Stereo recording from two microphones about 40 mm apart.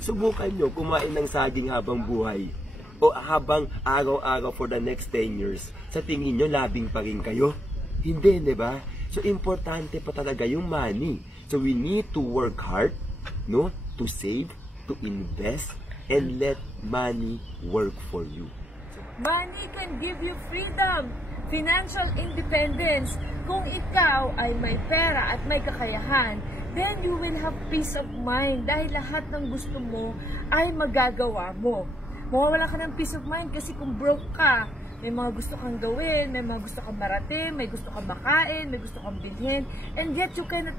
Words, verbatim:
Subukan nyo kumain ng saging habang buhay o habang araw-araw for the next ten years. Sa tingin nyo, labing pa rin kayo? Hindi, di ba? So, importante pa talaga yung money. So, we need to work hard, no? To save, to invest, and let money work for you. Money can give you freedom, financial independence. Kung ikaw ay may pera at may kakayahan, then you will have peace of mind dahil lahat ng gusto mo ay magagawa mo. Mawawala ka ng peace of mind kasi kung broke ka, may mga gusto kang gawin, may mga gusto kang marating, may gusto kang makain, may gusto kang bilhin, and yet you cannot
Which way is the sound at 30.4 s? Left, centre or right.
Left.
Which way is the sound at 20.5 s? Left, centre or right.
Left.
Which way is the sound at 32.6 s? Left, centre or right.
Left.